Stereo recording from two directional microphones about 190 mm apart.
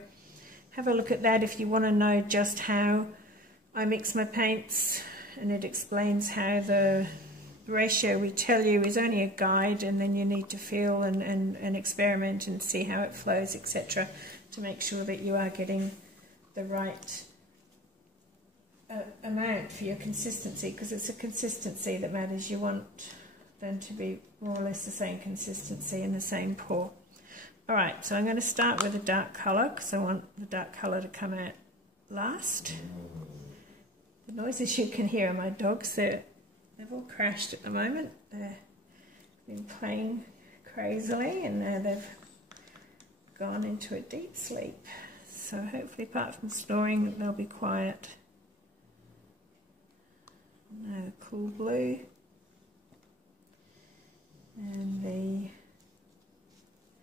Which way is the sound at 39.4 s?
40° right (ahead or behind).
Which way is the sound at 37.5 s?
55° right (ahead or behind).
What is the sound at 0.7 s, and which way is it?
A woman's voice, 45° right (ahead or behind).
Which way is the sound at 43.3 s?
50° right (ahead or behind).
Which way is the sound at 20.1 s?
45° right (ahead or behind).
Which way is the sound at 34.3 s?
45° right (ahead or behind).